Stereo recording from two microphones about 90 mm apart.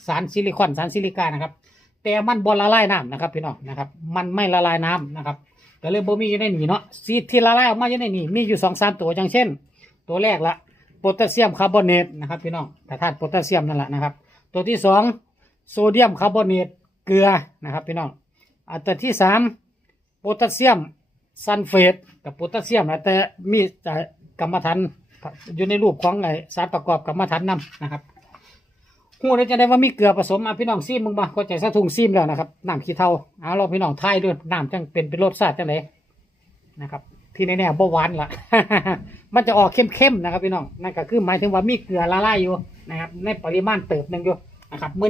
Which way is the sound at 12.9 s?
25° left (ahead or behind).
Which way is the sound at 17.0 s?
25° left (ahead or behind).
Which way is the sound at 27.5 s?
Centre (ahead or behind).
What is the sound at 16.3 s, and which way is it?
A woman's voice, 15° left (ahead or behind).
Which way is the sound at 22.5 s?
15° left (ahead or behind).